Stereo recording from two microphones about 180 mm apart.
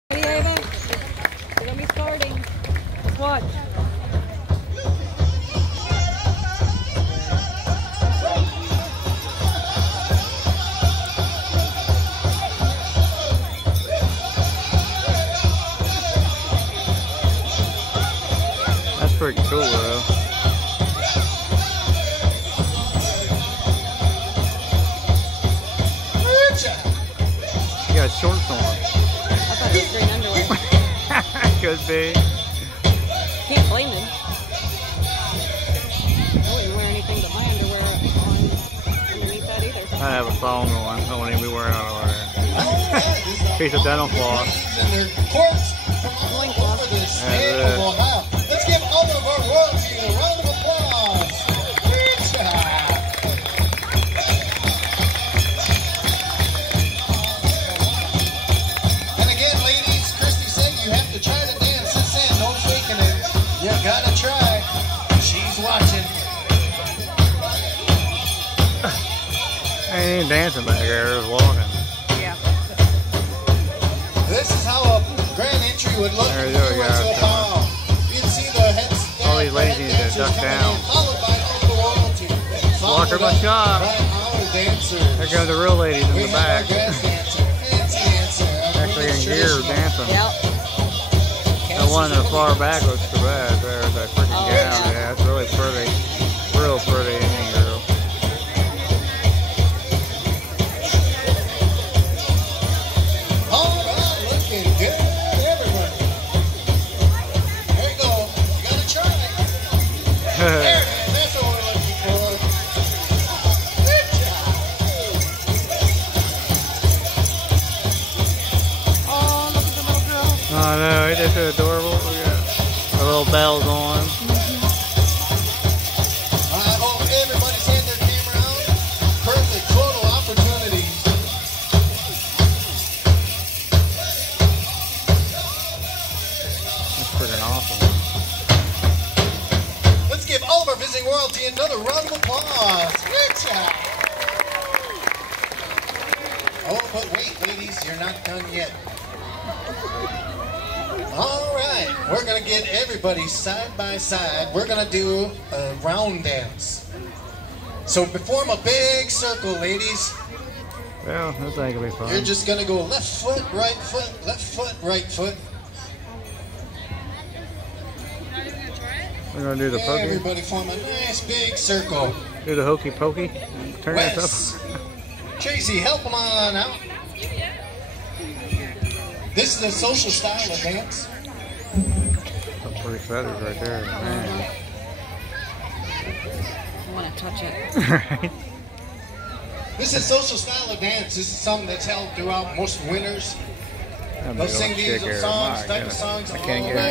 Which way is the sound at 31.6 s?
5° right (ahead or behind).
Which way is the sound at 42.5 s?
40° right (ahead or behind).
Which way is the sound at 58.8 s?
35° right (ahead or behind).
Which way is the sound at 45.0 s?
40° right (ahead or behind).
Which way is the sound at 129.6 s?
25° right (ahead or behind).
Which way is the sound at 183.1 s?
5° right (ahead or behind).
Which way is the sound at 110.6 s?
35° right (ahead or behind).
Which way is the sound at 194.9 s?
10° right (ahead or behind).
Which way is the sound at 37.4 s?
35° left (ahead or behind).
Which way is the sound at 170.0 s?
35° right (ahead or behind).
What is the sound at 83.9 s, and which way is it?
Music, 30° right (ahead or behind).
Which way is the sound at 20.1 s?
30° right (ahead or behind).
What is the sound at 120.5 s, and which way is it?
Music, centre (ahead or behind).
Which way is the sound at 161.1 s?
10° right (ahead or behind).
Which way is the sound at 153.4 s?
10° left (ahead or behind).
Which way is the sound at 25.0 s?
35° right (ahead or behind).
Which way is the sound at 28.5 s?
35° right (ahead or behind).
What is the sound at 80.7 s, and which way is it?
Music, 30° right (ahead or behind).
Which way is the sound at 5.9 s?
20° right (ahead or behind).